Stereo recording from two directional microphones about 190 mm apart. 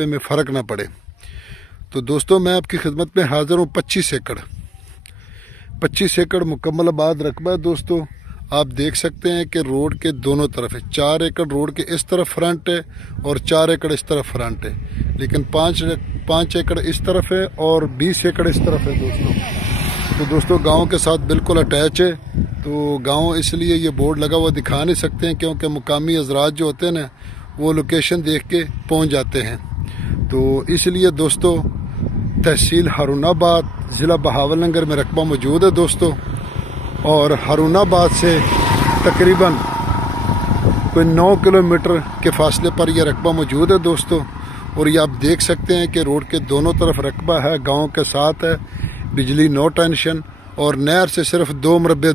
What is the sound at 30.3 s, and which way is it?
Speech, 15° left (ahead or behind).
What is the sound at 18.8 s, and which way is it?
Speech, 45° left (ahead or behind).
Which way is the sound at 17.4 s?
10° left (ahead or behind).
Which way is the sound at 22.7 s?
15° left (ahead or behind).